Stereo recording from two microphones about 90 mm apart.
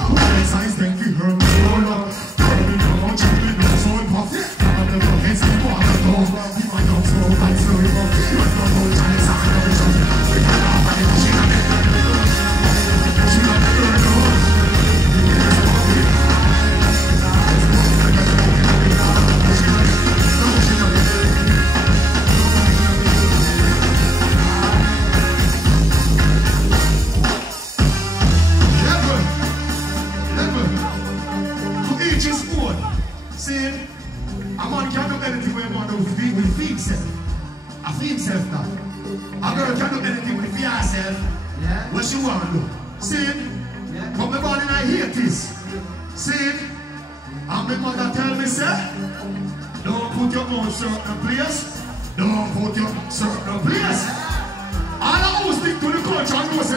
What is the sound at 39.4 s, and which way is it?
Music, 35° right (ahead or behind).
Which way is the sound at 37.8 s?
40° right (ahead or behind).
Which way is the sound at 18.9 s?
40° right (ahead or behind).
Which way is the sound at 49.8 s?
35° right (ahead or behind).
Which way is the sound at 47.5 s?
40° right (ahead or behind).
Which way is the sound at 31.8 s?
35° right (ahead or behind).